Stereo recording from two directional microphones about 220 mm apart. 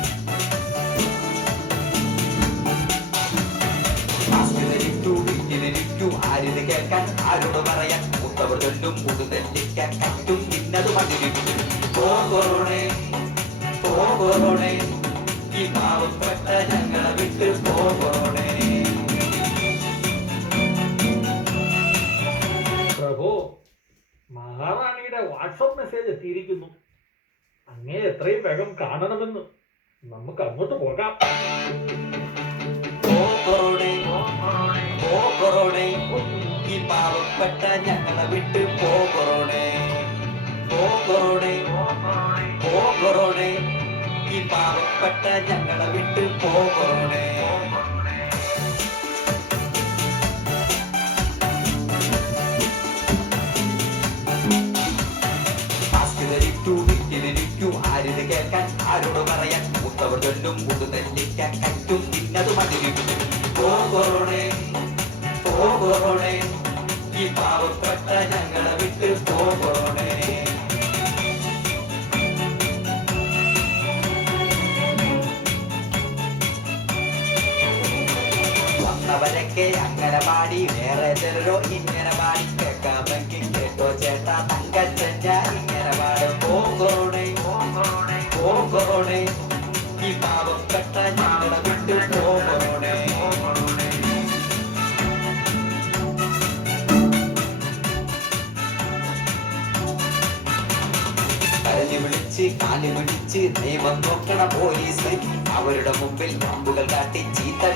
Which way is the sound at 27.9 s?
30° left (ahead or behind).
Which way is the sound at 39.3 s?
30° left (ahead or behind).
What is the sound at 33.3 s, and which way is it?
Music, 25° left (ahead or behind).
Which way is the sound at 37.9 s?
25° left (ahead or behind).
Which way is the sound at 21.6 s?
25° left (ahead or behind).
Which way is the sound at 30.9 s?
25° left (ahead or behind).